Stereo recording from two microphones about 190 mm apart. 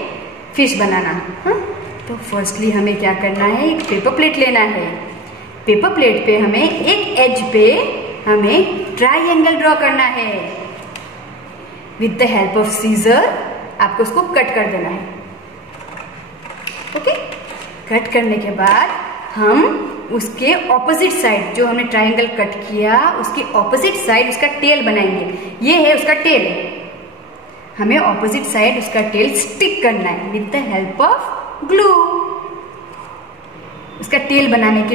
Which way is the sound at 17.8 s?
55° left (ahead or behind).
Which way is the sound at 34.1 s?
50° left (ahead or behind).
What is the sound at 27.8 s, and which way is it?
A woman's voice, 45° left (ahead or behind).